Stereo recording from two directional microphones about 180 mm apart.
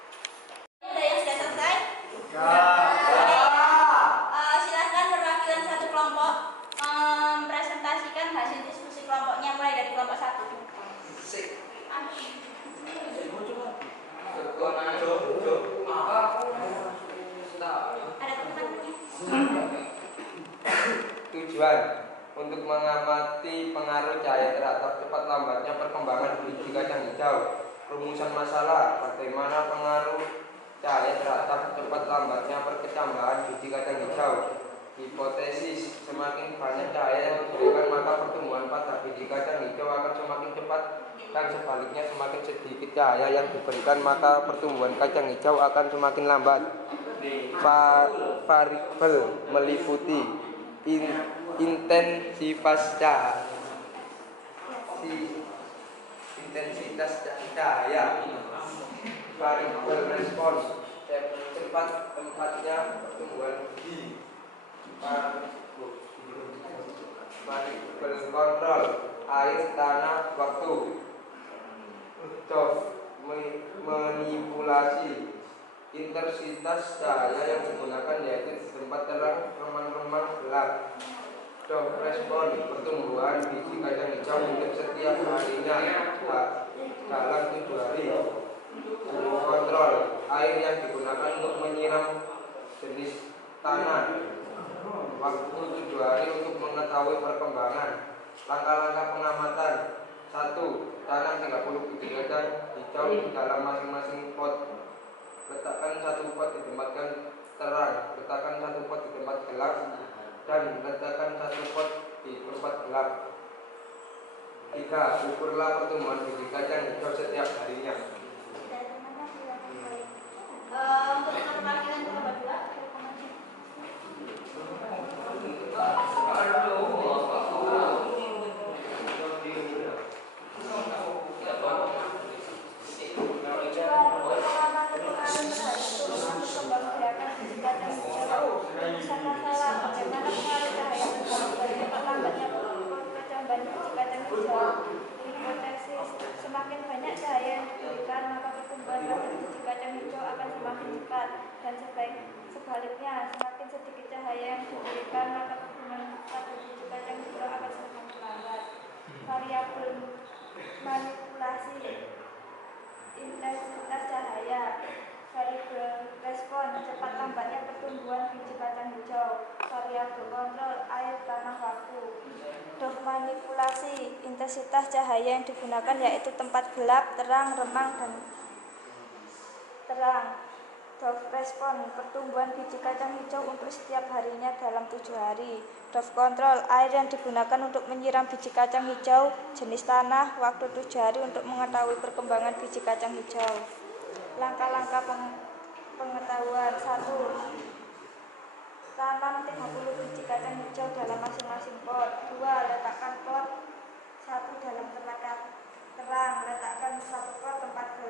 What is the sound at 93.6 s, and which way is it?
A man's voice, 20° left (ahead or behind).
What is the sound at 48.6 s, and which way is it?
A man's voice, 40° left (ahead or behind).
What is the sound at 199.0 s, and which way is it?
A man's voice, 20° left (ahead or behind).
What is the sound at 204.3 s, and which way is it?
Speech, 5° left (ahead or behind).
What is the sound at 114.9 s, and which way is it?
A man's voice, 20° left (ahead or behind).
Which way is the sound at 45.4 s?
25° left (ahead or behind).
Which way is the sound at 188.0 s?
Centre (ahead or behind).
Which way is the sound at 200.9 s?
20° left (ahead or behind).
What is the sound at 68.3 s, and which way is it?
A man's voice, 20° left (ahead or behind).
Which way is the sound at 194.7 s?
20° left (ahead or behind).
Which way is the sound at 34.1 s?
25° left (ahead or behind).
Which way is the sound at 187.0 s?
5° left (ahead or behind).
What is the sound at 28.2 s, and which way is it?
A man's voice, 20° left (ahead or behind).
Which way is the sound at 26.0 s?
25° left (ahead or behind).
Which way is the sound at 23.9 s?
25° left (ahead or behind).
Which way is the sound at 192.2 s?
10° left (ahead or behind).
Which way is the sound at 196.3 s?
20° left (ahead or behind).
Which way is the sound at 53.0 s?
10° left (ahead or behind).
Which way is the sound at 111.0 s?
15° left (ahead or behind).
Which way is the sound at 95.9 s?
25° left (ahead or behind).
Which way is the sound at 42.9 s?
30° left (ahead or behind).